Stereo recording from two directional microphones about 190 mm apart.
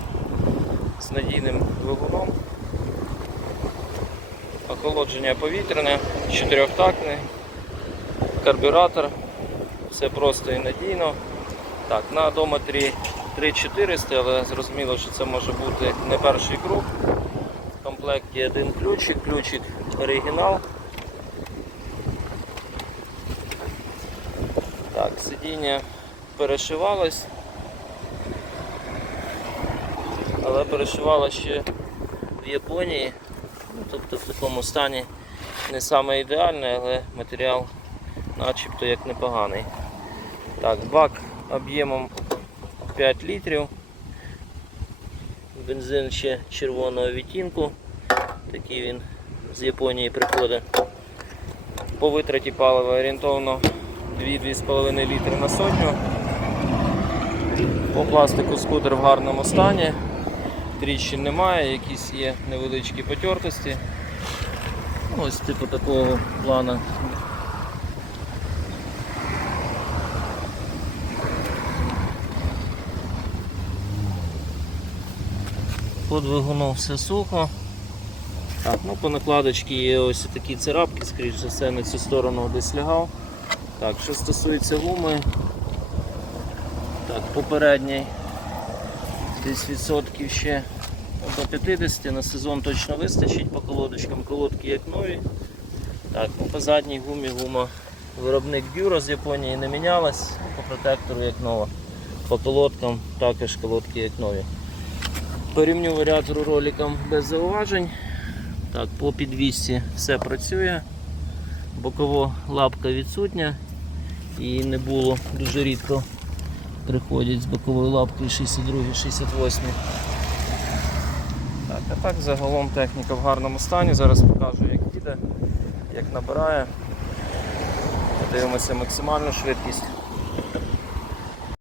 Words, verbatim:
з надійним двигуном. Охолодження повітряне, чотирьохтактний, карбюратор, все просто і надійно. Так, на одометрі три тисячі чотириста, але зрозуміло, що це може бути не перший круг. В комплекті один ключик, ключик оригінал. Так, сидіння перешивалось, але перешивалось ще в Японії, тобто в такому стані не саме ідеальне, але матеріал начебто як непоганий. Так, бак об'ємом п'ять літрів, бензин ще червоного відтінку, такий він з Японії приходить. По витраті палива орієнтовно два-два з половиною літри на сотню. По пластику скутер в гарному стані, тріщин немає, якісь є невеличкі потертості. Ось типу такого плану. По двигуну все сухо. Так, ну по накладочці є ось такі царапки, скоріш за все на цю сторону десь лягав. Так, що стосується гуми, так, попередній десь відсотків ще до п'ятдесят, на сезон точно вистачить, по колодочкам колодки як нові. Так, ну, по задній гумі гума виробник Дюро з Японії не мінялась, по протектору як нова, по колодкам також колодки як нові. По ремню варіатору роликам без зауважень. Так, по підвісці все працює, бокова лапка відсутня, її не було, дуже рідко приходять з боковою лапкою шістдесят два шістдесят вісім. Так, а так загалом техніка в гарному стані, зараз покажу як їде, як набирає. Подивимося максимальну швидкість.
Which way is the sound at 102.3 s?
5° left (ahead or behind).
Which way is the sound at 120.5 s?
60° left (ahead or behind).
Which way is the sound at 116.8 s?
25° right (ahead or behind).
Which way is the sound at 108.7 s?
5° right (ahead or behind).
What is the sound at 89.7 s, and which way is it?
Speech, centre (ahead or behind).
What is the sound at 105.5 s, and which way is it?
Speech, 25° left (ahead or behind).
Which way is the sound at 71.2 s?
55° left (ahead or behind).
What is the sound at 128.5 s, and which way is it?
Speech, 10° left (ahead or behind).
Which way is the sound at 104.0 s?
25° left (ahead or behind).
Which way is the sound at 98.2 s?
15° left (ahead or behind).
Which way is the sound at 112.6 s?
5° right (ahead or behind).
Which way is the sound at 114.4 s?
Centre (ahead or behind).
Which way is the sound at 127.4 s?
55° left (ahead or behind).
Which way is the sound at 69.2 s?
55° left (ahead or behind).